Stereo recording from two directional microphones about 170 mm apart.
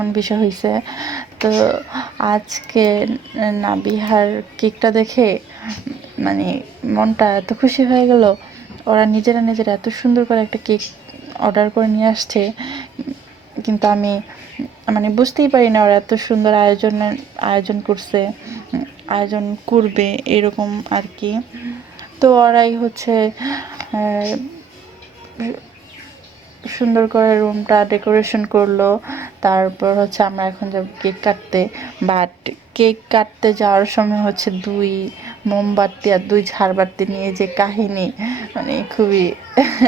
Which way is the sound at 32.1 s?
35° right (ahead or behind).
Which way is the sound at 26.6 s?
20° right (ahead or behind).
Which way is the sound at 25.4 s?
20° right (ahead or behind).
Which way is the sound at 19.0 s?
30° right (ahead or behind).